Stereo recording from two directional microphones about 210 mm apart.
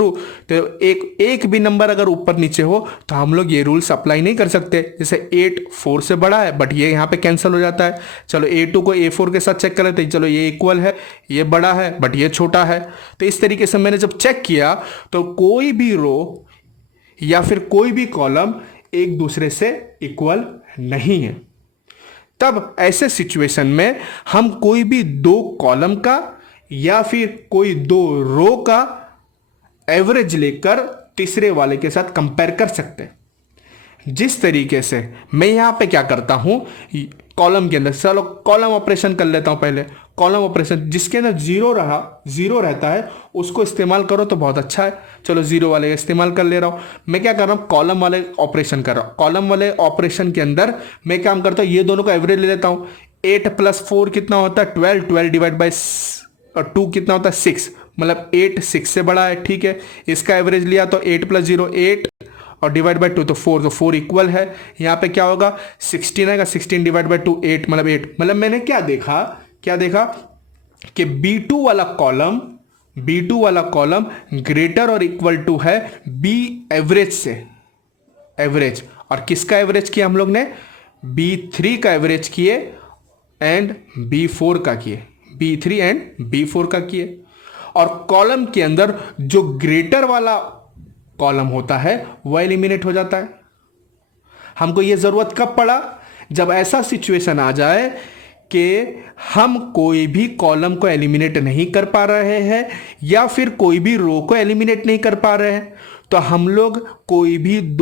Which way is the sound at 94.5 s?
40° left (ahead or behind).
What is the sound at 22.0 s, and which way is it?
Speech, 45° left (ahead or behind).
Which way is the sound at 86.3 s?
50° left (ahead or behind).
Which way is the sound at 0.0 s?
50° left (ahead or behind).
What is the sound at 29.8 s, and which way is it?
Speech, 45° left (ahead or behind).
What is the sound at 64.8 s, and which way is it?
Speech, 45° left (ahead or behind).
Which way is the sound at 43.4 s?
30° left (ahead or behind).